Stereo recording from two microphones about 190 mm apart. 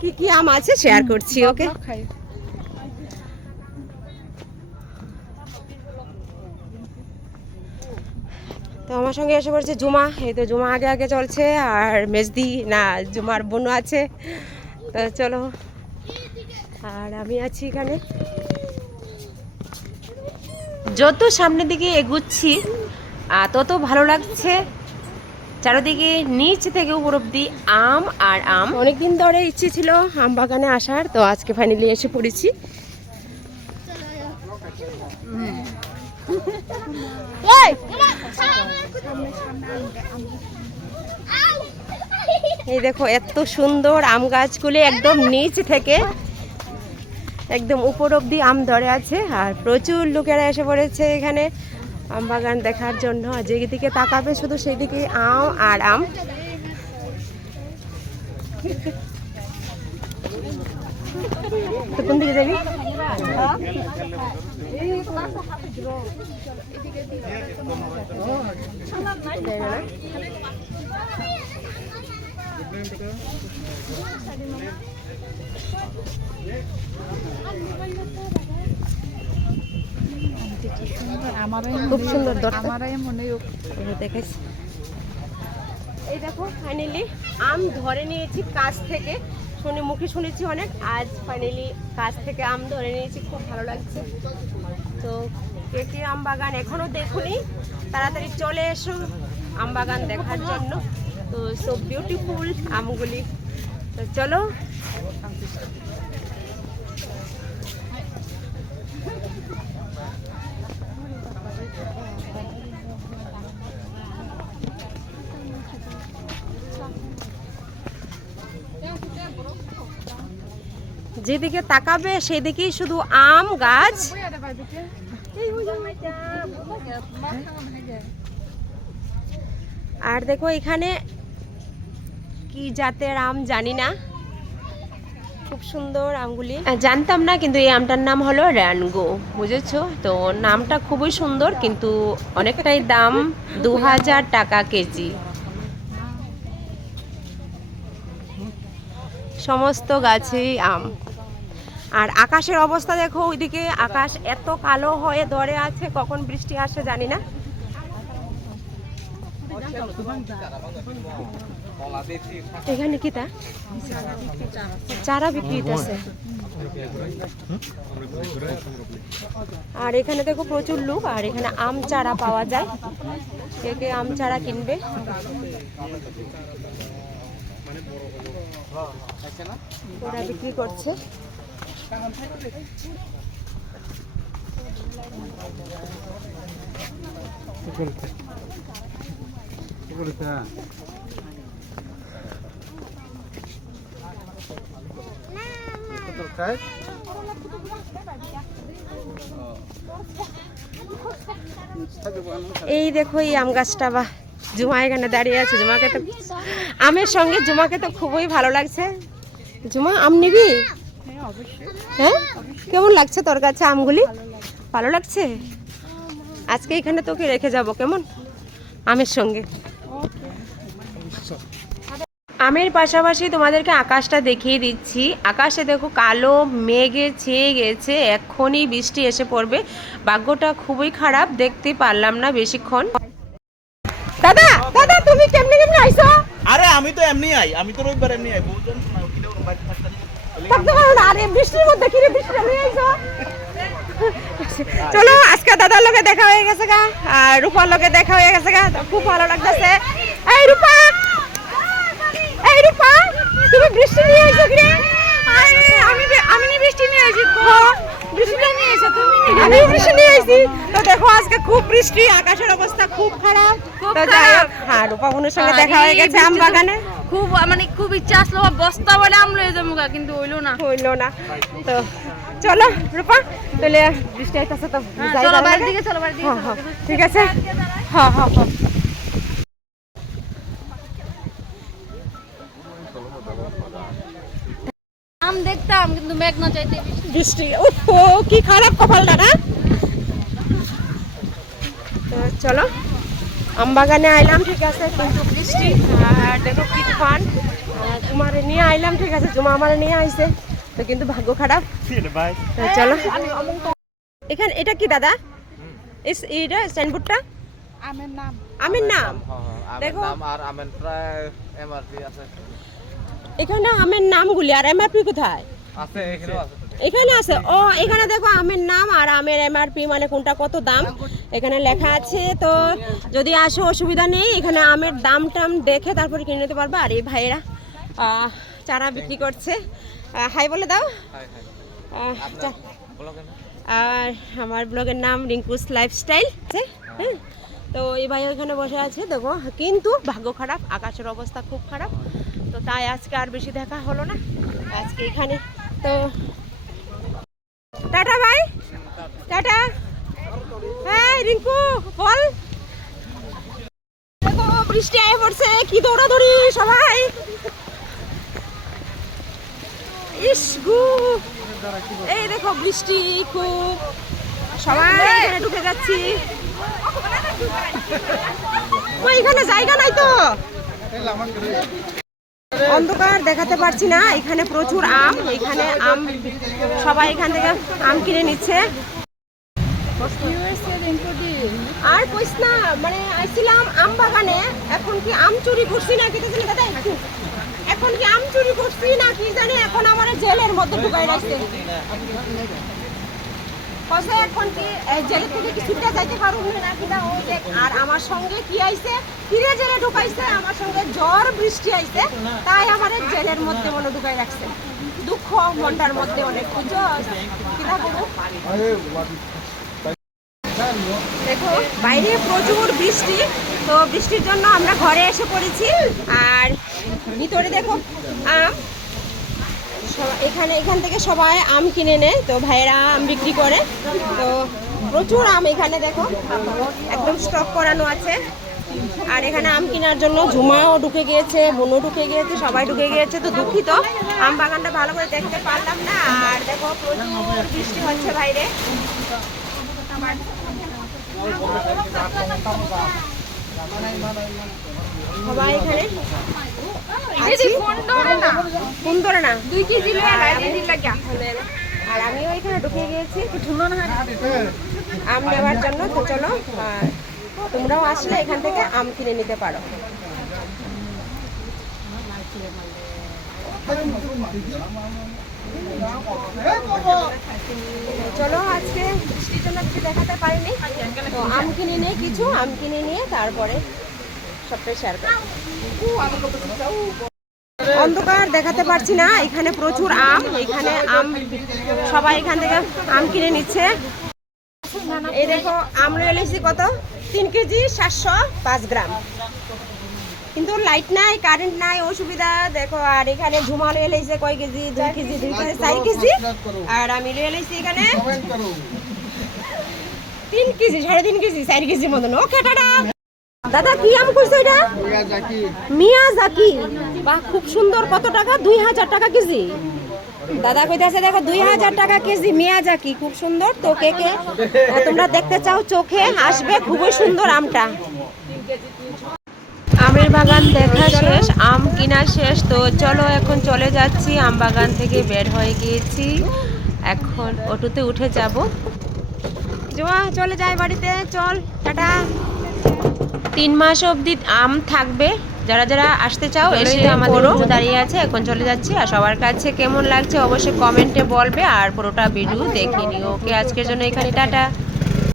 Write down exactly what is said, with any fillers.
কি কি আম আছে শেয়ার করছি ওকে তো আমার সঙ্গে এসে পড়ছে জুমা এই তো জুমা আগে আগে চলছে আর মেজদি না জুমার বোন আছে তো চলো আর আমি আছি এখানে যত সামনের দিকে এগুচ্ছি তত ভালো লাগছে চারিদিকে নিচ থেকে উপর অব্দি আম আর আম অনেকদিন ধরে ইচ্ছে ছিল আম বাগানে আসার তো আজকে ফাইনালি এসে পড়েছি এই দেখো এত সুন্দর আম গাছগুলি একদম নিচ থেকে একদম উপর অব্দি আম ধরে আছে আর প্রচুর লোকেরা এসে পড়েছে এখানে আম বাগান দেখার জন্য আর যেদিকে তাকাবে শুধু সেদিকে আম আর আম তো কোন দিকে যাবি খুব সুন্দর দেখাইছি এই দেখো ফাইনালি আম ধরে নিয়েছি কাছ থেকে শুনে মুখে শুনেছি অনেক আজ ফাইনালি কাছ থেকে আম ধরে নিয়েছি খুব ভালো লাগছে তো কে কে আম বাগান এখনো দেখুনি তাড়াতাড়ি চলে এসো আম বাগান দেখার জন্য তো সো বিউটিফুল আমগুলি তো চলো যেদিকে তাকাবে সেদিকেই শুধু আম গাছ আর দেখো এখানে কি জাতের আম জানি না খুব সুন্দর আমগুলি জানতাম না কিন্তু এই আমটার নাম হলো র্যানগো বুঝেছো তো নামটা খুবই সুন্দর কিন্তু অনেকটাই দাম দু হাজার টাকা কেজি সমস্ত গাছেই আম আর আকাশের অবস্থা দেখো ওইদিকে আকাশ এত কালো হয়ে ধরে আছে কখন বৃষ্টি আসে জানি না এখানে কি তা চারা বিক্রি হচ্ছে আর এখানে দেখো প্রচুর লোক আর এখানে আম চারা পাওয়া যায় কে কে আম চারা কিনবে ওরা বিক্রি করছে এই দেখো এই আম গাছটা বা জুমা এখানে দাঁড়িয়ে আছে জুমাকে তো আমের সঙ্গে জুমাকে তো খুবই ভালো লাগছে জুমা আম নিবি হ্যাঁ কেমন লাগছে তোর কাছে আমগুলি ভালো লাগছে আজকে এখানে তোকে রেখে যাব কেমন আমের সঙ্গে আমের পাশাপাশি তোমাদেরকে আকাশটা দেখিয়ে দিচ্ছি আকাশে দেখো কালো মেঘে ছেয়ে গেছে এখনই বৃষ্টি এসে পড়বে ভাগ্যটা খুবই খারাপ দেখতে পারলাম না বেশিক্ষণ দাদা দাদা তুমি কেমনে কেমনে আইছো আরে আমি তো এমনি আই আমি তো রবিবার এমনি আই বহুজন কিলো বাইরে থাকতে থাকতে পারো না আরে বৃষ্টির মধ্যে কি রে বৃষ্টি এমনি আইছো চলো আজকে দাদার লগে দেখা হয়ে গেছে গা আর রূপার লগে দেখা হয়ে গেছে গা খুব ভালো লাগতেছে এই রূপা এই রূপা তুমি বৃষ্টি নিয়ে আইছো কি রে আরে আমি আমি নি বৃষ্টি নিয়ে আইছি তো বৃষ্টি নিয়ে আইছো তুমি আমি বৃষ্টি নিয়ে আইছি তো দেখো আজকে খুব বৃষ্টি আকাশের অবস্থা খুব খারাপ তো যাই হোক হ্যাঁ রূপা বোনের সঙ্গে দেখা হয়ে গেছে আম বাগানে খুব মানে খুব ইচ্ছা আসলো বস্তা বলে আম লয়ে যাবো কিন্তু হইলো না হইলো না তো চলো রূপা তাহলে বৃষ্টি আইতাছে তো যাই চলো বাড়ির দিকে চলো বাড়ির দিকে ঠিক আছে হ্যাঁ হ্যাঁ হ্যাঁ আম দেখতাম কিন্তু মেঘ না চাইতে বৃষ্টি। ও কি খারাপ কপালটা না। তো চলো আম বাগানে আইলাম ঠিক আছে, কিন্তু বৃষ্টি আর দেখো কি তুফান। তোমারে নিয়ে আইলাম ঠিক আছে, জুমা আমারে নিয়ে আইছে, তো কিন্তু ভাগ্য খারাপ। চলো এখানে এটা কি দাদা, এইটা সাইনবোর্ডটা আমের নাম, আমের নাম দেখো। আর আমের প্রায় এমআরপি আছে এখানে, আমের নামগুলি আর এমআরপি কোথায় আছে? এখানেও আছে, এখানে আছে। ও এখানে দেখো আমের নাম আর আমের এমআরপি মানে কোনটা কত দাম এখানে লেখা আছে। তো যদি আসো অসুবিধা নেই, এখানে আমের দাম টাম দেখে তারপরে কিনে নিতে পারবা। আর এই ভাইয়েরা চারা বিক্রি করছে। হাই বলে দাও। আর আমার ব্লগের নাম রিঙ্কুস লাইফস্টাইল। হ্যাঁ, তো এই ভাই ওইখানে বসে আছে দেখো, কিন্তু ভাগ্য খারাপ, আকাশের অবস্থা খুব খারাপ। তো তাই আজকে আর বেশি দেখা হলো না আজকে এখানে। তো টাটা ভাই, টাটা। হ্যাঁ রিঙ্কু বল। দেখো বৃষ্টি আয় পড়ছে, কি দৌড়াদৌড়ি সবাই। ইস গু, এই দেখো বৃষ্টি খুব, সবাই এখানে ঢুকে যাচ্ছি। এখানে জায়গা নাই তো, অন্ধকার দেখাতে পারছি না। এখানে প্রচুর আম, এখানে আম সবাই এখান থেকে আম কিনে নিচ্ছে। আর কইস না, মানে আইছিলাম আম বাগানে, এখন কি আম চুরি করছি না কি জানি দাদা, একটু এখন কি আম চুরি করছি না কি জানি, এখন আমার জেলের মধ্যে ঢুকাই রাখছে। কসে এখন কি জেল থেকে কি ছুটে যাইতে পারুম না কি না। ওই দেখ, আর আমার সঙ্গে কি আইছে, ফিরে জেলে ঢুকাইছে, আমার সঙ্গে ঝড় বৃষ্টি আইছে, তাই আমার জেলের মধ্যে মনে ঢুকাই রাখছে। দুঃখ মনটার মধ্যে অনেক, বুঝছো কিনা করবো। দেখো বাইরে প্রচুর বৃষ্টি, তো বৃষ্টির জন্য আমরা ঘরে এসে পড়েছি। আর ভিতরে দেখো আম, এখানে এখান থেকে সবাই আম কিনে নেয়, তো ভাইয়েরা আম বিক্রি করে। তো প্রচুর আম এখানে দেখো একদম স্টক করানো আছে। আর এখানে আম কেনার জন্য ঝুমাও ঢুকে গিয়েছে, বোনও ঢুকে গিয়েছে, সবাই ঢুকে গিয়েছে। তো দুঃখিত আম বাগানটা ভালো করে দেখতে পারলাম না। আর দেখো প্রচুর বৃষ্টি হচ্ছে বাইরে। সবাই এখানে ফোন ধরে না, দুই কেজি আর আমিও এখানে ঢুকে গিয়েছি আম নেওয়ার জন্য। তো চলো তোমরাও আসলে এখান থেকে আম কিনে নিতে পারো। চলো আজকে বৃষ্টির জন্য কিছু দেখাতে পারিনি, তো আম কিনে নিয়ে কিছু আম কিনে নিয়ে তারপরে সবটাই শেয়ার করো। অন্ধকার দেখাতে পারছি না, এখানে প্রচুর আম, এখানে আম সবাই এখান থেকে আম কিনে নিচ্ছে। এই দেখো আম নিয়ে এসেছি কত, তিন কেজি সাতশো পাঁচ গ্রাম, কিন্তু লাইট নাই, কারেন্ট নাই, অসুবিধা দেখো। আর এখানে ঝুমা লয়ে লইছে কয় কেজি, দুই কেজি, দুই কেজি, চার কেজি। আর আমি লয়ে লইছি এখানে তিন কেজি, সাড়ে তিন কেজি, চার কেজি মতন। ওকে টাটা। দাদা কি আম কইছো এটা? মিয়াজাকি। বাহ খুব সুন্দর। কত টাকা? দুই হাজার টাকা কেজি। দাদা কইতাছে দেখো দুই হাজার টাকা কেজি মিয়াজাকি, খুব সুন্দর। তো কে কে তোমরা দেখতে চাও চোখে আসবে, খুবই সুন্দর আমটা। আমের বাগান দেখা শেষ, আম কিনা শেষ। তো চলো এখন চলে যাচ্ছি, আম বাগান থেকে বের হয়ে গিয়েছি, এখন অটোতে উঠে যাব। জোয়া চলে যাই বাড়িতে, চল টাটা। তিন মাস অবধি আম থাকবে, যারা যারা আসতে চাও এসে আমাদের দাঁড়িয়ে আছে। এখন চলে যাচ্ছি। আর সবার কাছে কেমন লাগছে অবশ্যই কমেন্টে বলবে, আর পুরোটা ভিডিও দেখে নিও। ওকে আজকের জন্য এখানে টাটা।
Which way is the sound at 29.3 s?
55° left (ahead or behind).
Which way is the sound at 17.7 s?
15° right (ahead or behind).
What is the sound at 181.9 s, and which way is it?
Speech, 60° left (ahead or behind).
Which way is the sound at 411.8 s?
10° left (ahead or behind).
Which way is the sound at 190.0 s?
60° right (ahead or behind).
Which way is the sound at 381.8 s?
20° left (ahead or behind).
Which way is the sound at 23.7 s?
5° right (ahead or behind).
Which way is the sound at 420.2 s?
20° left (ahead or behind).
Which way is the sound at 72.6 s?
55° right (ahead or behind).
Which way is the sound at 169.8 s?
10° left (ahead or behind).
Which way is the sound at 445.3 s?
25° right (ahead or behind).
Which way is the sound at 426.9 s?
15° left (ahead or behind).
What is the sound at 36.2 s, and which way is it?
Speech, 25° right (ahead or behind).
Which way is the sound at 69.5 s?
15° left (ahead or behind).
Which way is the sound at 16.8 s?
10° left (ahead or behind).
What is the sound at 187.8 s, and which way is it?
Speech, 45° right (ahead or behind).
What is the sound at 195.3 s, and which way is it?
Cat, 5° right (ahead or behind).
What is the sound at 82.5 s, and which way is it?
Speech, 20° right (ahead or behind).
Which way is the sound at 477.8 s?
15° left (ahead or behind).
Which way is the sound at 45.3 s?
5° left (ahead or behind).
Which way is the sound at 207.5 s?
5° left (ahead or behind).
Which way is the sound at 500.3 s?
35° left (ahead or behind).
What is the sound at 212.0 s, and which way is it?
Speech, 20° right (ahead or behind).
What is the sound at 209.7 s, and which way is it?
Speech, 25° right (ahead or behind).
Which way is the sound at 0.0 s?
15° right (ahead or behind).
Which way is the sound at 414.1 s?
10° left (ahead or behind).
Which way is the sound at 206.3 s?
5° left (ahead or behind).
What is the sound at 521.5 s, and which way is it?
A woman's voice, centre (ahead or behind).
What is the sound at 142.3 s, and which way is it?
A woman's voice, 5° right (ahead or behind).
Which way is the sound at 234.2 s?
Centre (ahead or behind).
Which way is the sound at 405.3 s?
20° left (ahead or behind).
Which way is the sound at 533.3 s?
Centre (ahead or behind).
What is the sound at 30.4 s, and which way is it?
A woman's voice, 20° left (ahead or behind).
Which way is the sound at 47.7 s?
5° right (ahead or behind).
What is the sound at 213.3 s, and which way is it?
Speech, 15° right (ahead or behind).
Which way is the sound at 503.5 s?
10° left (ahead or behind).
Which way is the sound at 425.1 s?
25° left (ahead or behind).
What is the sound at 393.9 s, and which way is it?
Speech, 20° left (ahead or behind).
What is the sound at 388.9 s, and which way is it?
Speech, 20° left (ahead or behind).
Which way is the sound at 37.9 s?
35° left (ahead or behind).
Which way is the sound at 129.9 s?
10° right (ahead or behind).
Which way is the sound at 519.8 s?
Centre (ahead or behind).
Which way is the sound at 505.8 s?
10° left (ahead or behind).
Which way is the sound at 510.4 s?
25° left (ahead or behind).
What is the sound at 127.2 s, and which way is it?
Speech, 40° left (ahead or behind).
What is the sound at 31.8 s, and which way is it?
Speech, 30° right (ahead or behind).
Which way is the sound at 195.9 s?
5° left (ahead or behind).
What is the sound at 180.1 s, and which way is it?
Speech, 10° left (ahead or behind).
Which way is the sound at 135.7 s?
Centre (ahead or behind).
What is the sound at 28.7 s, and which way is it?
A woman's voice, 20° left (ahead or behind).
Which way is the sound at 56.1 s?
40° right (ahead or behind).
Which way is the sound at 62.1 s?
15° left (ahead or behind).